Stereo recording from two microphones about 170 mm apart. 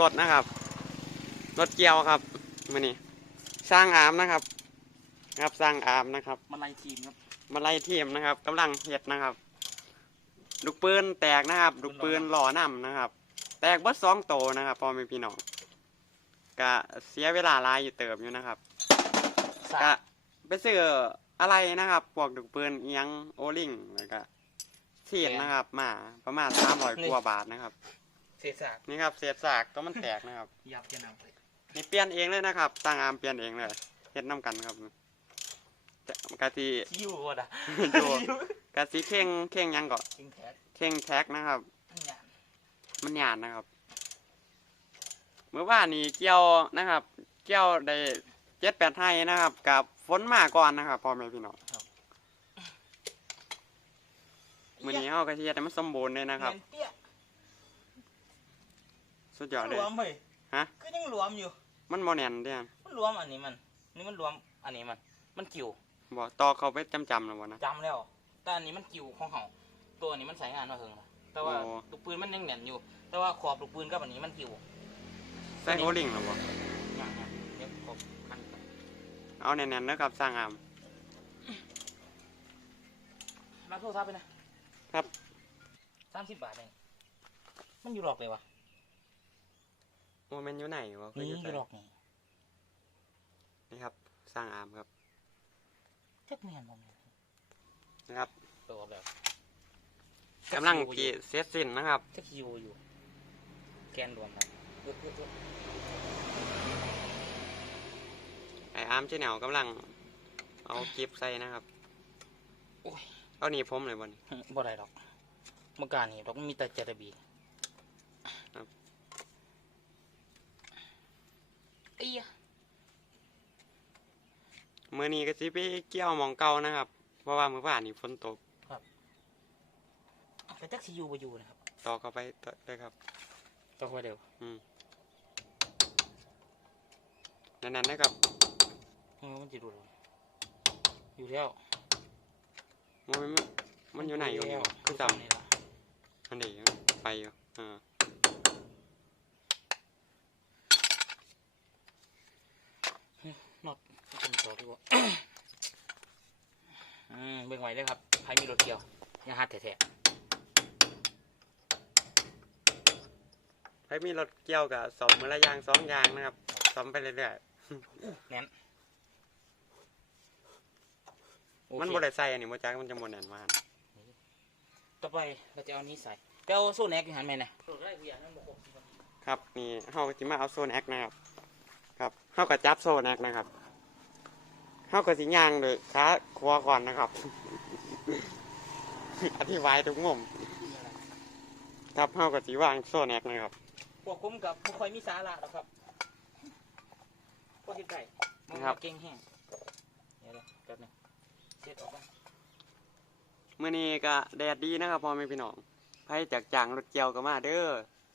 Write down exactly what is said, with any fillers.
รถนะครับรถเกี่ยวครับมานี่สร้างอามนะครับครับสร้างอามนะครับมาไล่ทีมครับมาไล่ทีมนะครับกำลังเห็ดนะครับลูกปืนแตกนะครับลูกปืนหล่อน้ำนะครับแตกเบิดสองโตนะครับพอมีพี่น้องกะเสียเวลาลายอยู่เติมอยู่นะครับกะไปซื้ออะไรนะครับพวกลูกปืนเอียงโอลิงแล้วก็เศษนะครับมาประมาณสามร้อยกว่าบาทนะครับเศษสากนี่ครับเศษสากก็มันแตกนะครับยับจะนำไปนี่เปลี่ยนเองเลยนะครับตั้งอามเปลี่ยนเองเลยเฮ็ดน้ำกันครับกะทิยูวะด่ะกะทิเข่งเข่งยังก่อนเข่งแท็กนะครับมันหยาดนะครับเมื่อวานนี้เกี่ยวนะครับเกี่ยวได้เจ็ดแปดไห้นะครับกับฝนมาก่อนนะครับพ่อแม่พี่น้องมื้อนี้เอากระเทียมแต่มันสมบูรณ์เลยนะครับสุดยอดเลยฮะก็ยังรวมอยู่มันโมเนนเด้อมันรวมอันนี้มันนี่มันรวมอันนี้มันมันกิ่วบอกต่อเขาไปจำจำแล้ววะนะจำแล้วแต่อันนี้มันกิ่วของเขาตัวนี้มันใส่งานมาเถิงแต่ว่าลูกปืนมันยังแหน่นอยู่แต่ว่าขอบลูกปืนกับอันนี้มันกิ่วใส่โอลิงหรอวะเอาแน่นๆนะครับสร้างอามมาโทรศัพท์ไปนะครับสามสิบบาทเองมันอยู่หลอกเลยวะโมเมนต์อยู่ไหนวะนี่อยู่หลอกนี่นี่ครับสร้างอามครับเจ็ดเมียนผมนะครับตัวแบบกำลังกีเซตสินนะครับเจ็ดคิวอยู่แกนรวมครับไออาร์มเจ้าเหนียวกำลังเอากิฟใส่นะครับเอาหนีผมเลยบนบ่ได้หรอกเมื่อการนี้เรามีแต่เจระบีครับไอ้ยเมื่อนี้ก็สิไปเกี่ยวมองเก่านะครับเพราะว่าเมื่อวานนี้ฝนตกครับแต่จักซียูไปอยู่นะครับต่อเข้าไปเลยครับต่อเข้าไปเดี๋ยวอืมนั่นๆนะครับมันจะดูอยู่แล้วมันมันอยู่ไหนอยู่เนี่ยคือจำอันนี้ไปอยู่อ่าน็อตเป็นตัวดีกว่าอืมเบิ่งไว้เลยครับใครมีรถเกี่ยวยังฮัดแท้ๆใครมีรถเกี่ยวกับสองมือละยางสองยางนะครับซ้อมไปเรื่อยๆแน่นมันบดใส่อันนี้โมจักมันจะโมแน่นมากต่อไปเราจะเอานี้ใส่ไปเอาโซนแอกอยู่หันไหมเนี่ยครับนี่เฮาจะมาเอาโซนแอกนะครับครับเฮากับจับโซนแอกนะครับเฮากับสีย่างเลยขาครัวก่อนนะครับอธิบายทุกมุมครับเฮากับสีวางโซนแอกนะครับพวกคุ้มกับผู้คอยมีสาระหรอครับพวกที่ไก่นะครับเก่งแห้งเดี๋ยวกันหนึ่งเมื่อนี้ก็แดดดีนะครับพ่อแม่พี่น้องไผจากจางรถเกี่ยวก็มาเด้อ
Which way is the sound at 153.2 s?
55° right (ahead or behind).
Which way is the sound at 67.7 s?
10° right (ahead or behind).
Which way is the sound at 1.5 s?
10° left (ahead or behind).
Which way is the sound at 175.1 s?
50° right (ahead or behind).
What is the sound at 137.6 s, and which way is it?
Speech, 5° left (ahead or behind).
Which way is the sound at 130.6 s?
45° right (ahead or behind).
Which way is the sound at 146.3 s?
5° left (ahead or behind).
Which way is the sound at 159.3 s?
65° right (ahead or behind).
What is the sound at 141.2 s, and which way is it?
Speech, 40° right (ahead or behind).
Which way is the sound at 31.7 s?
Centre (ahead or behind).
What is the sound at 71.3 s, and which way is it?
A man's voice, 20° right (ahead or behind).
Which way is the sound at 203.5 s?
5° left (ahead or behind).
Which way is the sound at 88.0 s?
40° right (ahead or behind).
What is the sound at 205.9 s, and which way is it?
Speech, 10° left (ahead or behind).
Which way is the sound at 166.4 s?
30° right (ahead or behind).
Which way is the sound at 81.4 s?
5° left (ahead or behind).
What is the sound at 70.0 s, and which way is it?
A man's voice, 30° right (ahead or behind).